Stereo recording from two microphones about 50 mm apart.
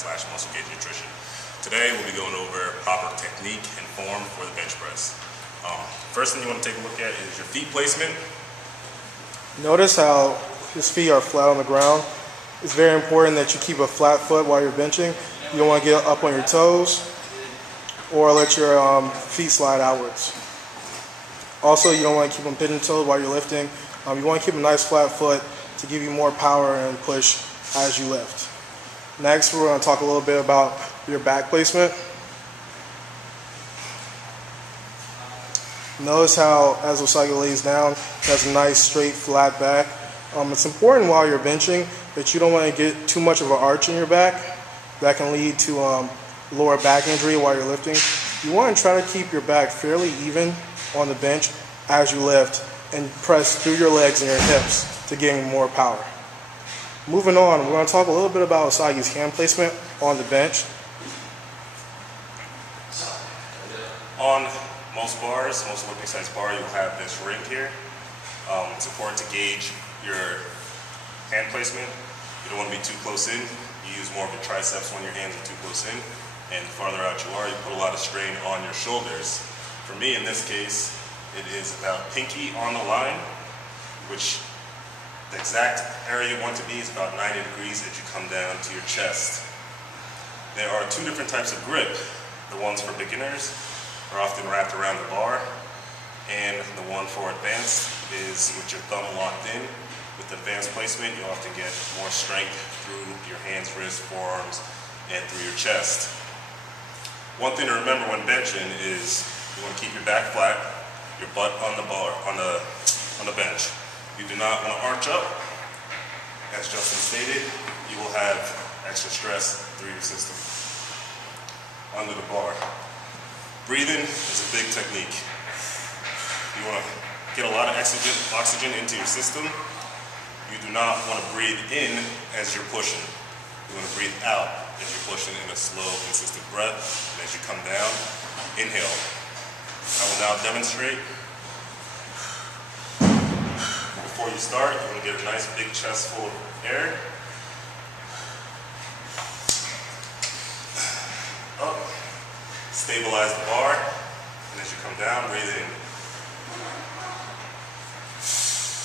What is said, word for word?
slash Muscle Gauge Nutrition. Today we'll be going over proper technique and form for the bench press. Um, first thing you want to take a look at is your feet placement. Notice how his feet are flat on the ground. It's very important that you keep a flat foot while you're benching. You don't want to get up on your toes or let your um, feet slide outwards. Also, you don't want to keep them pigeon-toed while you're lifting. Um, you want to keep a nice flat foot to give you more power and push as you lift. Next, we're going to talk a little bit about your back placement. Notice how, as Osagie lays down, he has a nice, straight, flat back. Um, it's important while you're benching that you don't want to get too much of an arch in your back. That can lead to um, lower back injury while you're lifting. You want to try to keep your back fairly even on the bench as you lift and press through your legs and your hips to gain more power. Moving on, we're going to talk a little bit about Osagie's hand placement on the bench. On most bars, most Olympic size bar, you'll have this ring here. Um, it's important to gauge your hand placement. You don't want to be too close in. You use more of your triceps when your hands are too close in. And the farther out you are, you put a lot of strain on your shoulders. For me, in this case, it is about pinky on the line, which the exact area you want to be is about ninety degrees as you come down to your chest. There are two different types of grip. The ones for beginners are often wrapped around the bar, and the one for advanced is with your thumb locked in. With advanced placement, you'll often get more strength through your hands, wrists, forearms, and through your chest. One thing to remember when benching is you want to keep your back flat, your butt on the bar, on the on the bench. You do not want to arch up. As Justin stated, you will have extra stress through your system under the bar. Breathing is a big technique. You want to get a lot of oxygen, oxygen into your system. You do not want to breathe in as you're pushing. You want to breathe out as you're pushing in a slow, consistent breath. And as you come down, inhale. I will now demonstrate. Before you start, you want to get a nice big chest full of air. Up. Stabilize the bar. And as you come down, breathe in.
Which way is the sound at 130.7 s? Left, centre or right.
Centre.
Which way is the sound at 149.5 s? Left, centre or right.
Centre.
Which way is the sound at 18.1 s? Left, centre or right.
Right.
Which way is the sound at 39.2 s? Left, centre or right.
Right.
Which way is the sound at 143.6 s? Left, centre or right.
Centre.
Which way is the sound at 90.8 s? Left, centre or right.
Centre.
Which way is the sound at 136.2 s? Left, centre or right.
Centre.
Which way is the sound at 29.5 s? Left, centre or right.
Centre.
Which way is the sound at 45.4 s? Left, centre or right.
Right.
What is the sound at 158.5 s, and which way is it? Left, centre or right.
Train, centre.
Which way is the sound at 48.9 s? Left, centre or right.
Right.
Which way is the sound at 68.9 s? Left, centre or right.
Centre.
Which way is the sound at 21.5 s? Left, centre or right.
Right.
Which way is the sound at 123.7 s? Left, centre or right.
Centre.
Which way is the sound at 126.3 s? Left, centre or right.
Centre.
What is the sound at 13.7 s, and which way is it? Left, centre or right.
A man's voice, centre.